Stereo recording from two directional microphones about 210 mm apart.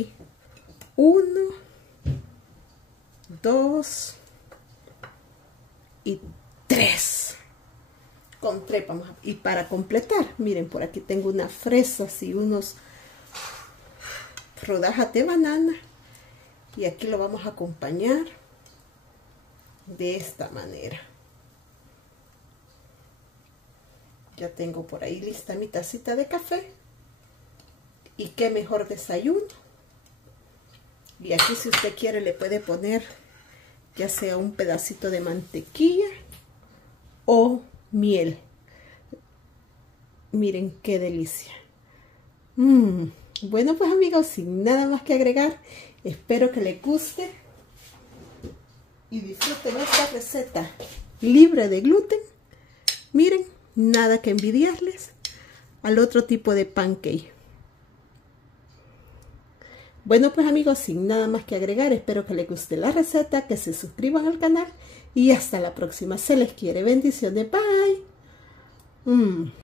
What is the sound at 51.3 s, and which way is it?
Speech, 15° left (ahead or behind).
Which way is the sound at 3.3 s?
65° left (ahead or behind).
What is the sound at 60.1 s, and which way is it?
Speech, 30° left (ahead or behind).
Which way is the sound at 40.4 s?
30° left (ahead or behind).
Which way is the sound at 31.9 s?
65° left (ahead or behind).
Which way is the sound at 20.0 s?
70° left (ahead or behind).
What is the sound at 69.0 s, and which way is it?
Speech, 15° left (ahead or behind).